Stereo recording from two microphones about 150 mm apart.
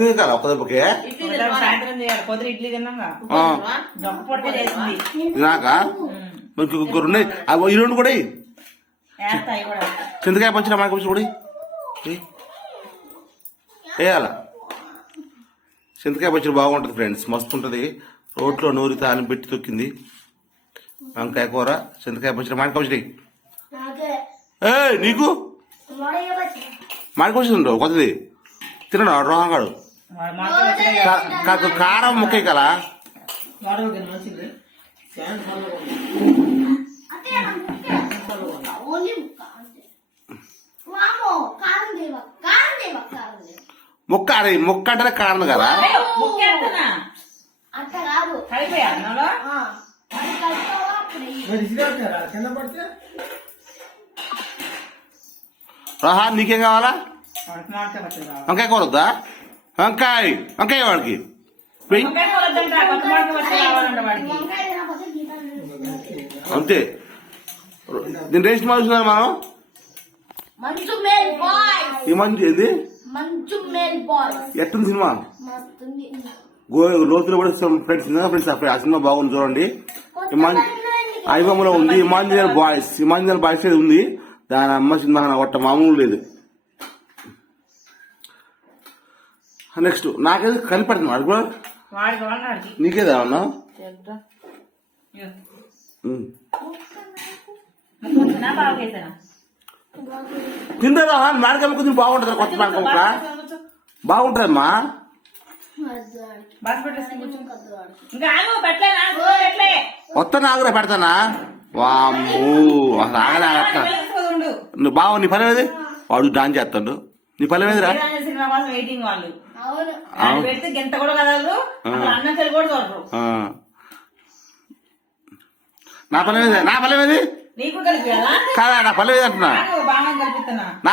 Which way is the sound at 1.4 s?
Centre (ahead or behind).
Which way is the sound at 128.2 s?
Centre (ahead or behind).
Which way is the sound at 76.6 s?
15° left (ahead or behind).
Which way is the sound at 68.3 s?
5° left (ahead or behind).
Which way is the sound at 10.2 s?
Centre (ahead or behind).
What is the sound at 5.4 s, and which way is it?
A man's voice, 10° left (ahead or behind).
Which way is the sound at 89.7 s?
10° left (ahead or behind).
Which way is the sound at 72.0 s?
15° left (ahead or behind).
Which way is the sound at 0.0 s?
15° left (ahead or behind).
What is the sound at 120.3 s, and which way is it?
A man's voice, 15° left (ahead or behind).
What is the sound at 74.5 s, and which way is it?
A man's voice, 15° left (ahead or behind).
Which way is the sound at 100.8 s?
15° left (ahead or behind).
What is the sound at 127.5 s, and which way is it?
A woman's voice, 40° right (ahead or behind).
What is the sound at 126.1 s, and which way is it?
A man's voice, centre (ahead or behind).